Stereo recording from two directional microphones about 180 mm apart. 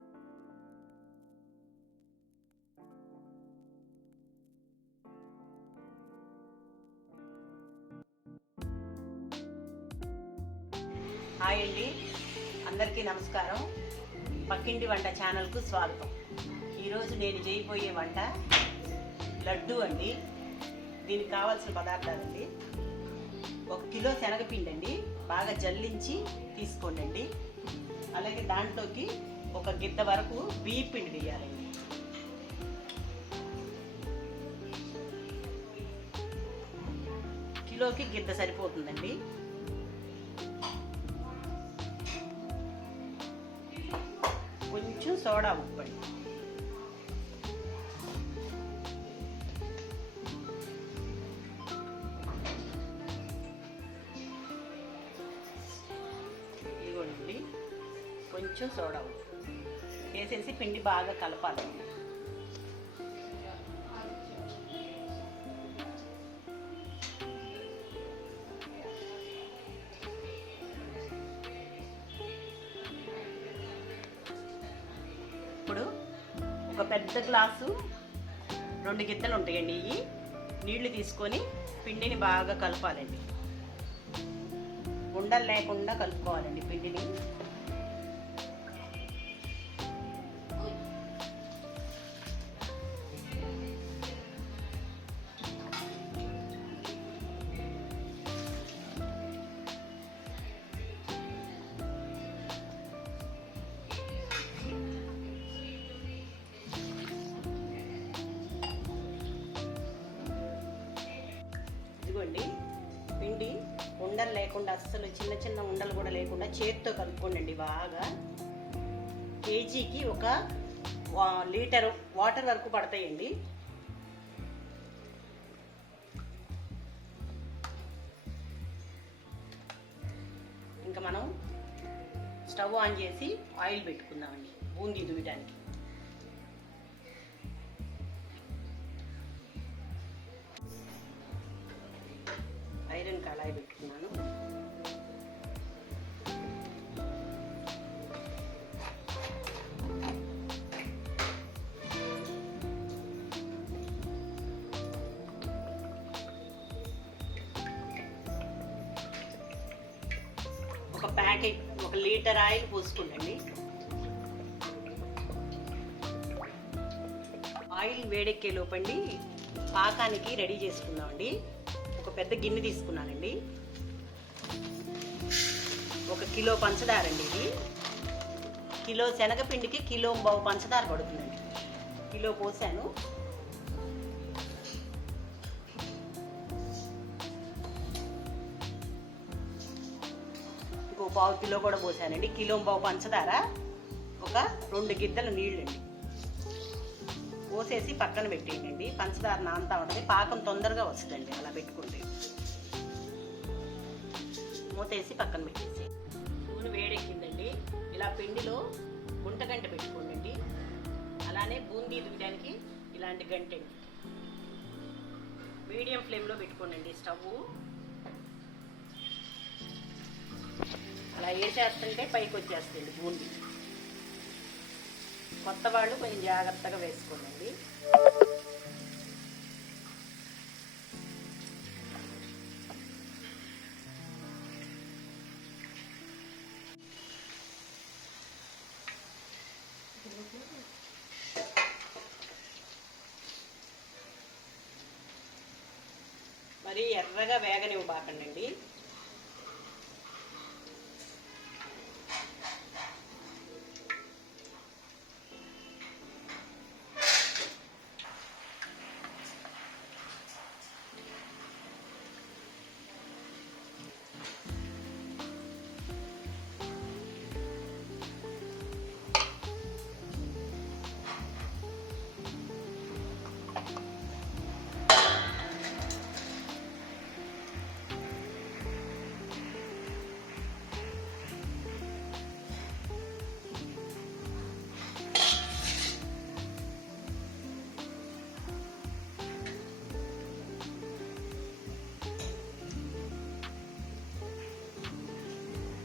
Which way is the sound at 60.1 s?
10° left (ahead or behind).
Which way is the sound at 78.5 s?
Centre (ahead or behind).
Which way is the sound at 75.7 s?
Centre (ahead or behind).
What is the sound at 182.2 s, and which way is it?
A woman's voice, 15° left (ahead or behind).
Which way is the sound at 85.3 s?
15° left (ahead or behind).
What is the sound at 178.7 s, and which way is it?
Speech, centre (ahead or behind).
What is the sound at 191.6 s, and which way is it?
A woman's voice, 10° left (ahead or behind).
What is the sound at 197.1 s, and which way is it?
A woman's voice, centre (ahead or behind).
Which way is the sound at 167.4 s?
5° right (ahead or behind).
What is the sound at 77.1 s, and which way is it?
Speech, 15° left (ahead or behind).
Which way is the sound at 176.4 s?
Centre (ahead or behind).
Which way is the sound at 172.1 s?
Centre (ahead or behind).